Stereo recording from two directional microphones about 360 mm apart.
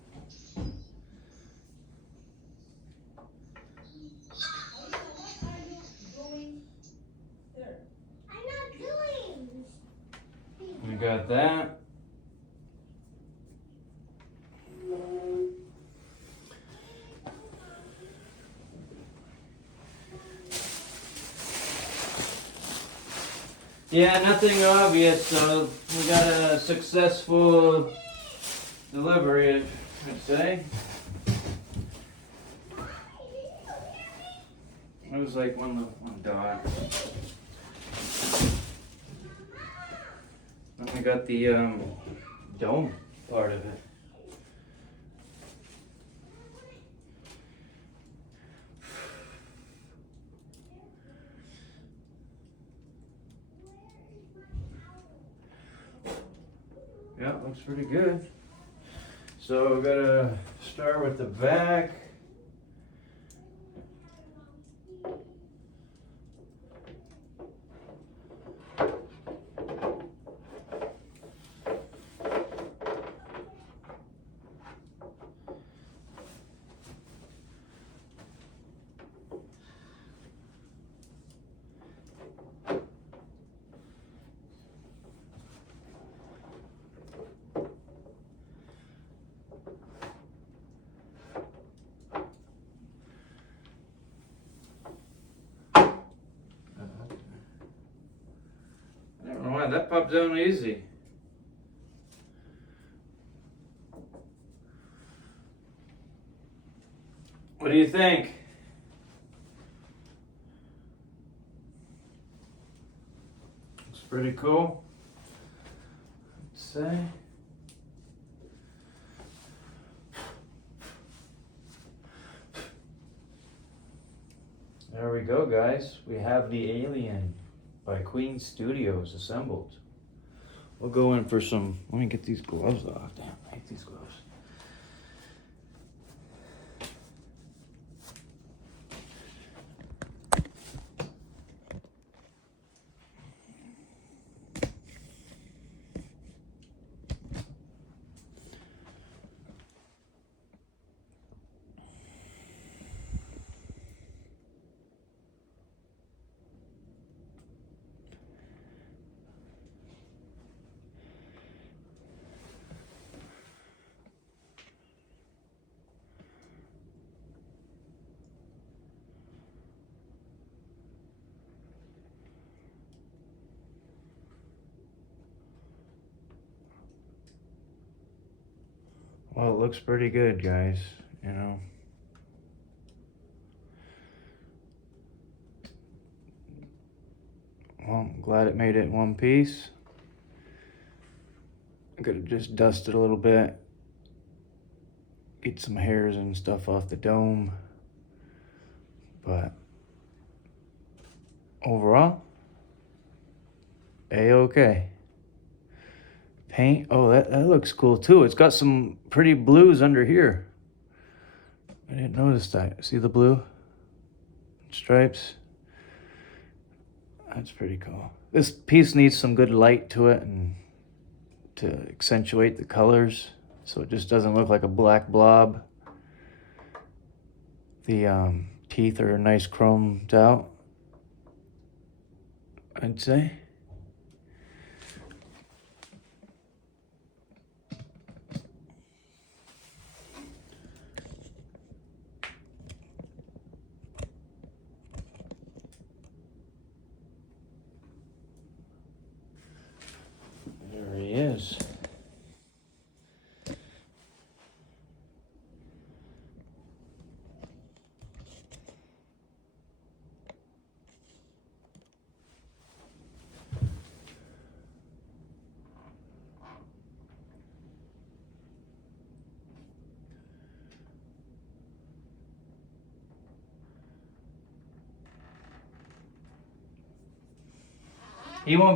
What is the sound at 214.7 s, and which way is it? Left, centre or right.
Speech, left.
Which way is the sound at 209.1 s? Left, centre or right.
Left.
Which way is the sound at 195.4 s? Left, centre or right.
Centre.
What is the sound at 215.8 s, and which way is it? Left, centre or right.
Snort, left.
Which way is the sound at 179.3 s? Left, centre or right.
Left.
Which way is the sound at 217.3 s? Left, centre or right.
Left.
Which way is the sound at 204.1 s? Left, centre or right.
Left.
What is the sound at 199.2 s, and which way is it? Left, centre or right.
Speech, left.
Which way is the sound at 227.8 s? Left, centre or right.
Left.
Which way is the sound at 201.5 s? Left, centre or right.
Left.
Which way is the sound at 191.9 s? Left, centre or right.
Left.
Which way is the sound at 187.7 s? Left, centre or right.
Left.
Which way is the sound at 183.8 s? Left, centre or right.
Left.